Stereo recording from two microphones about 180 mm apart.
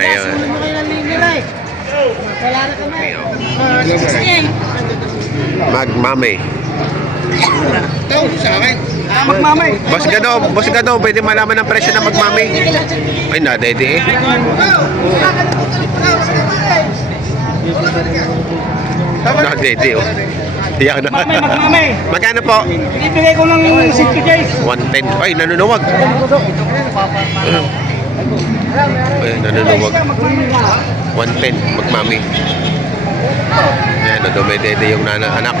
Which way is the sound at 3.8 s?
90° left.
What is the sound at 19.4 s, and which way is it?
A man's voice, 5° left (ahead or behind).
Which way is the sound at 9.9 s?
5° left (ahead or behind).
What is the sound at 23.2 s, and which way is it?
A man's voice, 40° right (ahead or behind).